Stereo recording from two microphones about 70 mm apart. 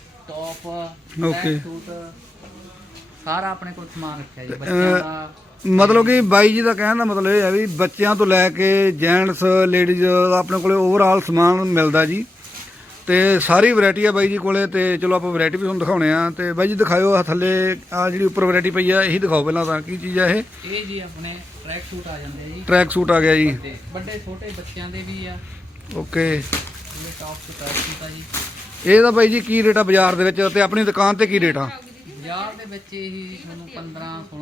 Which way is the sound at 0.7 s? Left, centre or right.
Centre.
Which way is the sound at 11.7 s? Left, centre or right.
Right.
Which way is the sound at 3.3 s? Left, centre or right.
Right.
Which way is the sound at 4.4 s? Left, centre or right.
Right.